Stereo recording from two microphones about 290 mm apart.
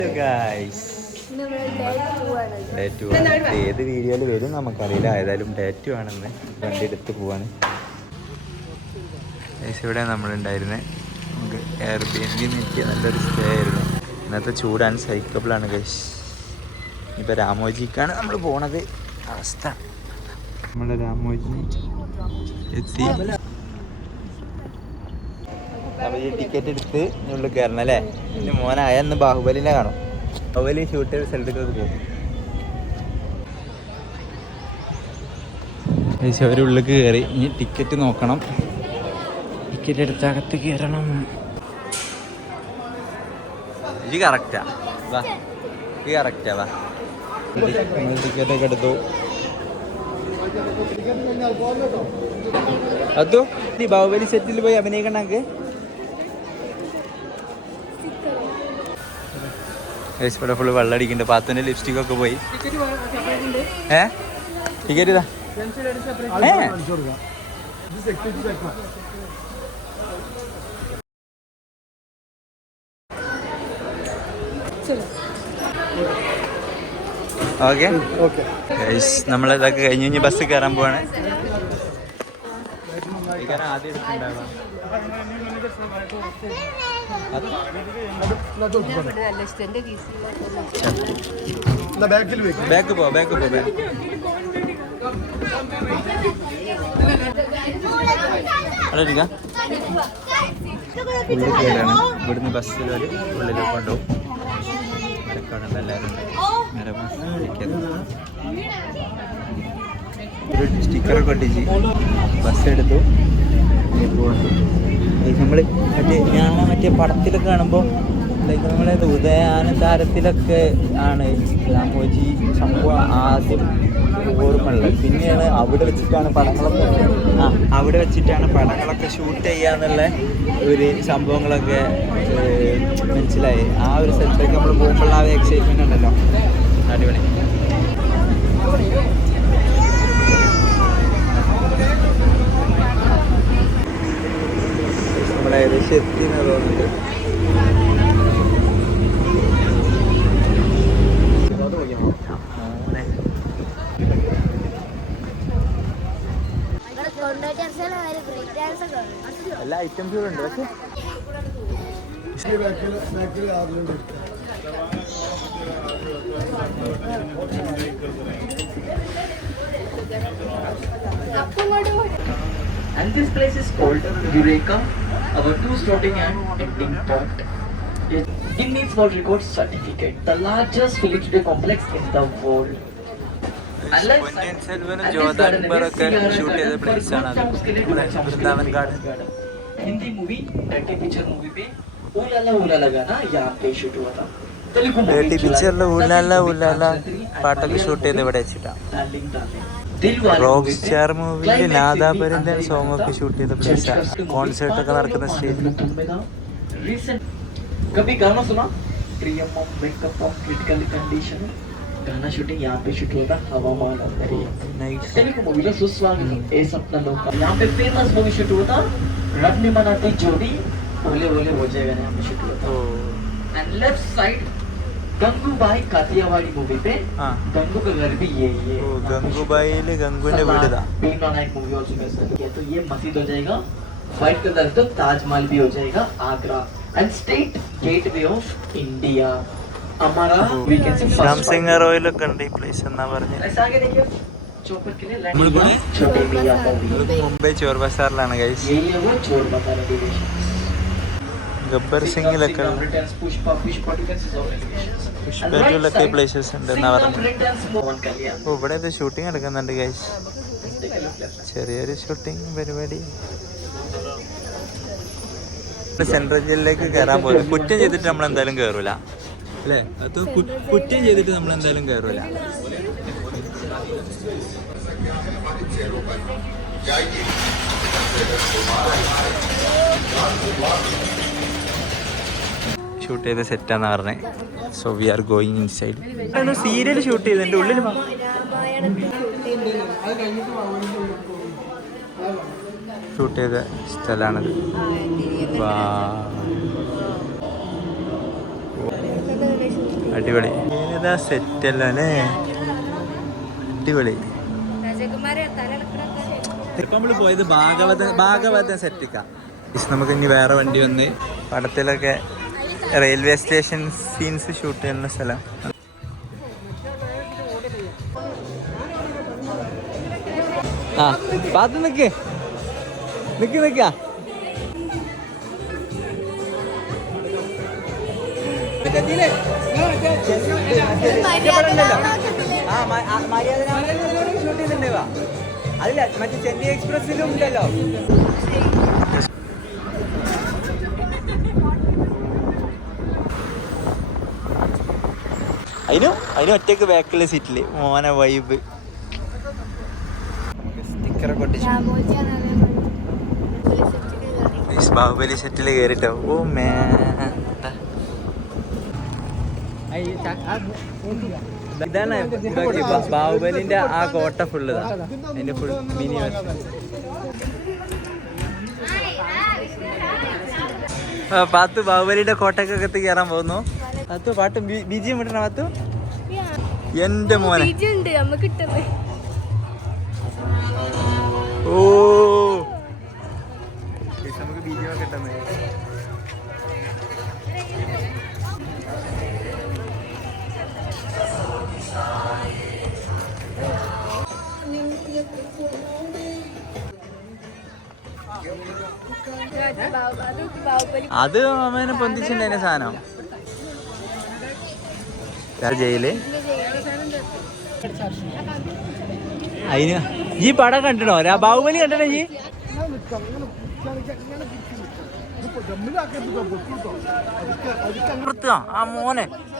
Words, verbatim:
ഏത് വീഡിയോയിൽ വരും നമുക്കറിയില്ല, ഏതായാലും ഡേറ്റ് വേണമെന്ന് വണ്ടി എടുത്ത് പോവാണ്. ഇവിടെ നമ്മളുണ്ടായിരുന്നത് നമുക്ക് എയർ ബി എൻ ബി നോക്കിയ നല്ലൊരു സ്റ്റേ ആയിരുന്നു. ഇന്നത്തെ ചൂട് അൺസൈക്കബിളാണ് ഗൈസ്. ഇപ്പോൾ രാമോജിക്കാണ് നമ്മൾ പോണത്. അവസ്ഥ നമ്മുടെ രാമോജി എത്തി. നമ്മൾ ഈ ടിക്കറ്റ് എടുത്ത് ഉള്ളിൽ കയറണം അല്ലേ? ഇനി മോനായ അന്ന് ബാഹുബലിനെ കാണും. ബാഹുബലി ഷൂട്ട് ചെയ്ത സ്ഥലത്തേക്കൊക്കെ പോകും. ഒരു ഉള്ളിലേക്ക് കയറി. ഇനി ടിക്കറ്റ് നോക്കണം. ടിക്കറ്റ് എടുത്ത് അകത്ത് കയറണം. ഇത് കറക്റ്റാ വാ, ഇത് കറക്റ്റാ വാ. ടിക്കറ്റൊക്കെ എടുത്തു. അതോ നീ ബാഹുബലി സെറ്റിൽ പോയി അഭിനയിക്കണ നമുക്ക്. ഇവിടെ ഫുള്ള് വെള്ളം അടിക്കുന്നുണ്ട്. പാത്തുവിൻ്റെ ലിപ്സ്റ്റിക്കൊക്കെ പോയി. ഏ ടിക്കറ്റ് ഇതാ. ഓക്കെ ഓക്കെ നമ്മളിതൊക്കെ കഴിഞ്ഞ് കഴിഞ്ഞ് ബസ് കയറാൻ പോവാണ്. ആദ്യം എടുത്തിട്ടുണ്ടാവാം. ബാക്ക് പോ ബാക്ക് പോ ബാക്ക്. ഉള്ളിൽ കയറാണ്. ഇവിടുന്ന് ബസ്സിൽ ഒരു ഉള്ളിൽ കൊണ്ടുപോകും. എല്ലാവരും ഒരു സ്റ്റിക്കറൊക്കെ ഒട്ടിച്ച് ബസ് എടുത്തു. നമ്മൾ മറ്റേ ഞാൻ മറ്റേ പടത്തിലൊക്കെ കാണുമ്പോൾ ലൈക്ക് നമ്മളത് ഉദയാനതാരത്തിലൊക്കെ ആണ് രാമോജി സംഭവം ആദ്യം ഓർമ്മയുള്ളത്. പിന്നെയാണ് അവിടെ വെച്ചിട്ടാണ് പടങ്ങളൊക്കെ ആ അവിടെ വെച്ചിട്ടാണ് പടങ്ങളൊക്കെ ഷൂട്ട് ചെയ്യാന്നുള്ള ഒരു സംഭവങ്ങളൊക്കെ മനസ്സിലായി. ആ ഒരു സ്ഥലത്തേക്ക് നമ്മൾ പോകുമ്പോൾ ആ എക്സൈറ്റ്മെന്റ് ഉണ്ടല്ലോ, അടിപൊളി. നമ്മൾ ഏകദേശം എത്തിയെന്ന് തോന്നുന്നുണ്ട്. എല്ലാ ഐറ്റംസുകളും ഉണ്ട്. പക്ഷേ and this place is called Eureka, our two starting and ending point. Guinness World Records certificate, the largest film studio complex in the world. Ponniyin സെൽവനും ജോധാൻ അക്ബറൊക്കെ shoot ചെയ്ത പ്ലേസ് ആണ് അത്. Vrindavan garden. Hindi movie dirty picture movie पे ऊलाला ऊलाला गाना यहाँ पे shoot हुआ था. Dirty പിക്ചറിലെ ഊലാല ഊലാല പാട്ടൊക്കെ ഷൂട്ട് ചെയ്ത് ഇവിടെ വെച്ചിട്ടാണ്. റോക്ക് സ്റ്റാർ മൂവിയിൽ നാദാപുരന്റെ സോങ് ഒക്കെ ഷൂട്ട് ചെയ്ത പ്ലേസാണ്. കോൺസേർട്ട് ഒക്കെ നടക്കുന്ന സ്റ്റേജ്. कभी गाना सुना? गाना शूटिंग यहाँ पे शूट होता हवामान अंदर तेलुगु मूवीలో सुस्वागतम ए सपना यहाँ पे फेमस मूवी शूट होता रबने मनाती जोड़ी ओले ओले हो जाएगा यहाँ पे शूट होता and left side Gangubai कातियावाड़ी movie पे गंगू का घर भी ये ये गंगूबाई ने गंगू ने बिल्डा बीइंग ऑन एक मूवी आल्सो मैं स्टार्ट किया तो ये मस्जिद हो जाएगा व्हाइट कलर तो ताजमहल भी हो जाएगा Agra and state gateway of India हमारा we can see Shyam Singh royal Kandi place എന്നാ പറഞ്ഞു ऐसा आगे देखिए चौपर के लिए लैंड छोटे मियां मूवी मुंबई चोर बाजारലാണ് गाइस यही है वो चोर बाजार एलिवेशन गब्बर सिंह लक पुष्पा पुष्पा पुष्पा जो लक प्लेसेस ഉണ്ട് എന്നാ പറഞ്ഞു ഓ ഇവിടെ ഇത് ഷൂട്ടിംഗ് നടക്കുന്നുണ്ട് गाइस ചെറിയൊരു ഷൂട്ടിംഗ് പരിപാടി സെൻട്രൽ ജയിലിലേക്ക് കയറാൻ പോയി കുറ്റം ചെയ്തിട്ട് നമ്മൾ എന്തായാലും കയറൂല അല്ലേ അത് കുറ്റം ചെയ്തിട്ട് നമ്മൾ എന്തായാലും കയറൂല ഷൂട്ട് ചെയ്ത് സെറ്റാന്ന് പറഞ്ഞേ so we are going inside serial shoot ചെയ്തതിൻ്റെ ഉള്ളിൽ ഷൂട്ട് ചെയ്ത സ്ഥലമാണത് അടിപൊളി ഏതാ സെറ്റല്ലോ അല്ലേ അടിപൊളി ഇപ്പം നമ്മൾ പോയത് ഭാഗവത ഭാഗവത സെറ്റിക്ക നമുക്ക് ഇനി വേറെ വണ്ടി വന്ന് പടത്തിലൊക്കെ റെയിൽവേ സ്റ്റേഷൻ സീൻസ് ഷൂട്ട് ചെയ്യുന്ന സ്ഥലം ആ പാത്ത് നിക്ക് നിക്ക് നിക്ക അതില്ല മറ്റേ ചെന്നൈ എക്സ്പ്രസിലും ഉണ്ടല്ലോ അതിനും അതിനും ഒറ്റക്ക് ബാക്കിലെ സീറ്റില് മോനെ വൈബ് സ്റ്റിക്കറൊക്കെ ഒട്ടിച്ചു ബാഹുബലി സെറ്റിൽ കയറിട്ടോ ഓ മേ ഇതാണ് ബാഹുബലിന്റെ ആ കോട്ട ഫുള്ള് അതിന്റെ ഫുൾ മിനി പാത്തു ബാഹുബലിയുടെ കോട്ടക്കകത്ത് കയറാൻ പോകുന്നു പാത്തു പാട്ട് ബിജിയും വിടണ പാത്തു എന്റെ മോനെ ഓ നമുക്ക് ബിജിയൊക്കെ കിട്ടുന്നത് അത് അമ്മേനെ പൊന്തിച്ചിട്ടുണ്ടായിരുന്ന സാധനം ജയില് അതിന് ഈ പടം കണ്ടിട്ടോ ബാഹുബലി കണ്ടിട്ടോ ഈ ആ മോനെ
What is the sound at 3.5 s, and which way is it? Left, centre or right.
Speech, centre.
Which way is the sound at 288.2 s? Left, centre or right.
Right.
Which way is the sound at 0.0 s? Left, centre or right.
Centre.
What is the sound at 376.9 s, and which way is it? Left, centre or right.
Speech, centre.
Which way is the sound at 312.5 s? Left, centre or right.
Centre.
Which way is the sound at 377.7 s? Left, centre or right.
Left.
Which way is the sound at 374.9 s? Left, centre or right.
Left.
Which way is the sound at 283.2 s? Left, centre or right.
Centre.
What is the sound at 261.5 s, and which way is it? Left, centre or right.
Speech, centre.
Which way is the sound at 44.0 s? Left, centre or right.
Centre.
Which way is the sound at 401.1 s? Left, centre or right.
Centre.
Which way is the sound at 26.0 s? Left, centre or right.
Centre.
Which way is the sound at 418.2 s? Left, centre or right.
Centre.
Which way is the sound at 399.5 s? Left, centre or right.
Left.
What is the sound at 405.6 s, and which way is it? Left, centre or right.
Speech, centre.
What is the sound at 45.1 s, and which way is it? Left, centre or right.
Speech, centre.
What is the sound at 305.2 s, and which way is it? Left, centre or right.
Speech, left.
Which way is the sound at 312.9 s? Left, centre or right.
Centre.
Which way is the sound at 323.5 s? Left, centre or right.
Centre.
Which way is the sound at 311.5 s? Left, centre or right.
Centre.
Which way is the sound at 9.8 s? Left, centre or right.
Centre.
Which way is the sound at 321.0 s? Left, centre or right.
Centre.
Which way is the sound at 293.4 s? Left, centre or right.
Centre.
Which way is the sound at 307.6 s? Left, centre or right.
Centre.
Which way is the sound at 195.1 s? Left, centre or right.
Centre.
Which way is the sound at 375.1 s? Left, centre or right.
Centre.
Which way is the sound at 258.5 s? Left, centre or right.
Centre.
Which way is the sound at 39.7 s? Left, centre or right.
Centre.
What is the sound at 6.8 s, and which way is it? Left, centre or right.
Speech, centre.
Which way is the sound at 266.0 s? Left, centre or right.
Centre.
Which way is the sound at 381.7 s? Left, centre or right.
Centre.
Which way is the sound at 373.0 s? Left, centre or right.
Centre.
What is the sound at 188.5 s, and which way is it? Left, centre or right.
Speech, centre.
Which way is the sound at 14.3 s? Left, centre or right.
Centre.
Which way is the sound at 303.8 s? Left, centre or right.
Centre.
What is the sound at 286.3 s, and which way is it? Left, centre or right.
Speech, centre.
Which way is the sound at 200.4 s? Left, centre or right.
Centre.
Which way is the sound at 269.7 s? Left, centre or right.
Centre.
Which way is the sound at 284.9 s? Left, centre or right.
Centre.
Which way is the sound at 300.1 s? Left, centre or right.
Centre.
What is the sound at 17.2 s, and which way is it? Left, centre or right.
Speech, left.